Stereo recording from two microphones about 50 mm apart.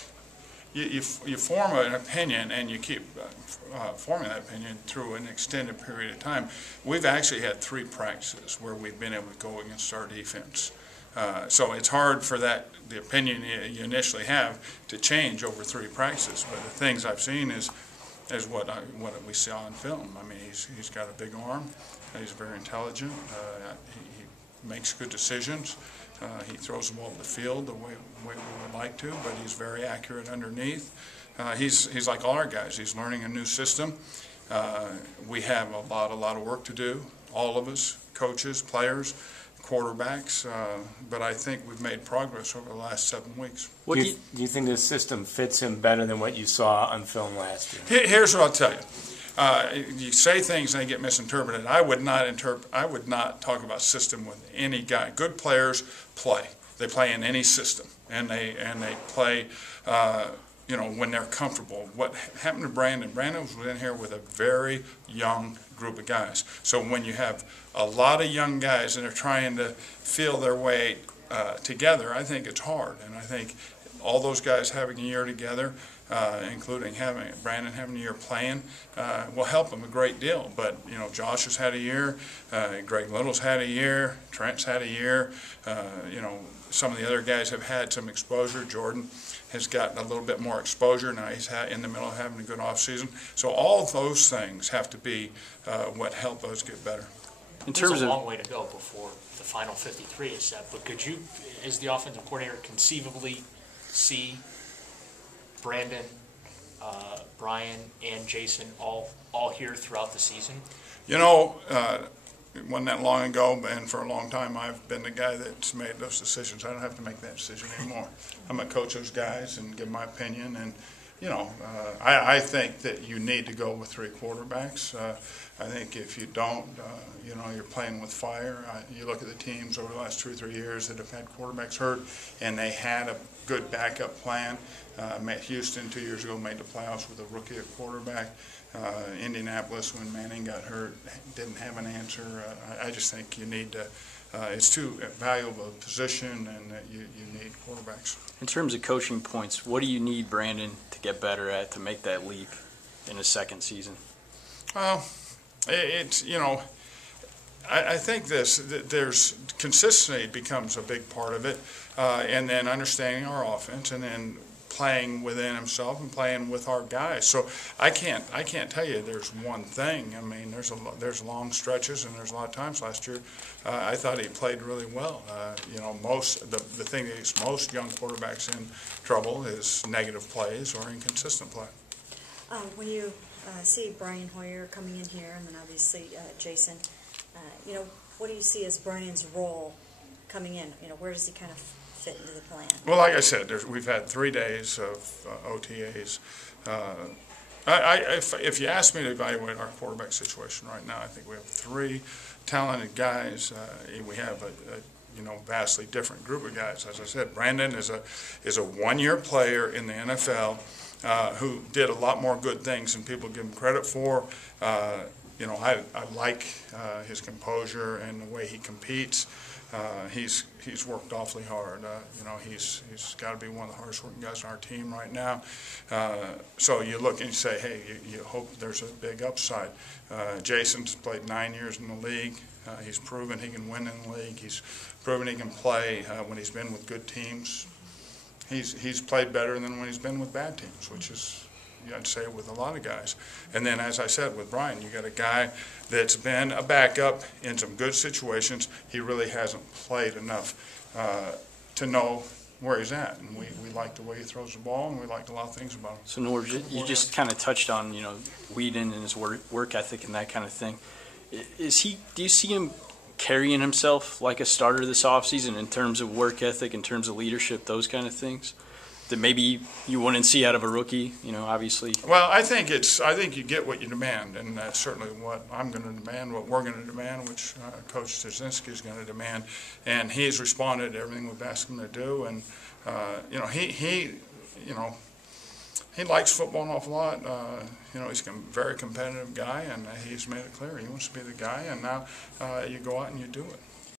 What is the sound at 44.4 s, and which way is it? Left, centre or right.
Speech, left.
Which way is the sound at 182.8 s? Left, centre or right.
Right.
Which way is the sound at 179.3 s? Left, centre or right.
Centre.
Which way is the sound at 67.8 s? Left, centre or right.
Centre.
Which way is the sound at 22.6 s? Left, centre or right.
Centre.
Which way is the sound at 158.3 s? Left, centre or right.
Centre.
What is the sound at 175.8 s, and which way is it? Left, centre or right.
A man's voice, centre.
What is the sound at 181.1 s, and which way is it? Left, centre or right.
Speech, centre.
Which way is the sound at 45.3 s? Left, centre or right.
Left.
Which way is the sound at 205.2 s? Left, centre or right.
Centre.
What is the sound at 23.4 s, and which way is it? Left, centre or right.
Speech, centre.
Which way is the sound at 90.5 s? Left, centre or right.
Centre.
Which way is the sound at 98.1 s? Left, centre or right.
Right.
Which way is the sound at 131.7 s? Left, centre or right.
Centre.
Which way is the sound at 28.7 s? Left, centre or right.
Centre.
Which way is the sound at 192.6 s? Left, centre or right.
Centre.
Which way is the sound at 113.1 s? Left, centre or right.
Centre.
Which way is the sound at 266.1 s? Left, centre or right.
Centre.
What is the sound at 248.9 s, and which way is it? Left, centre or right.
Speech, centre.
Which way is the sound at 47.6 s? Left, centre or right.
Centre.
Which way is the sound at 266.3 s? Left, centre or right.
Centre.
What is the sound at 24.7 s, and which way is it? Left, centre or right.
Speech, centre.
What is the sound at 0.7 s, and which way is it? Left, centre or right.
Speech, centre.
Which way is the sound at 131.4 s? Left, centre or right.
Centre.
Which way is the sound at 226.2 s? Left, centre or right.
Centre.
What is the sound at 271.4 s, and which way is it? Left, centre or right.
A man's voice, centre.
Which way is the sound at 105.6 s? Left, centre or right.
Right.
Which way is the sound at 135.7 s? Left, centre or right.
Centre.